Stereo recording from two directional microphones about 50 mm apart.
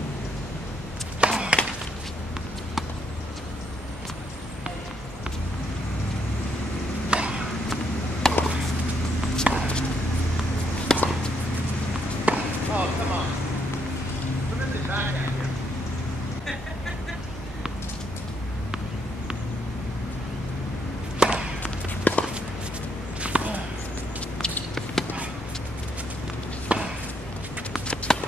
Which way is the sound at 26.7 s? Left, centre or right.
Right.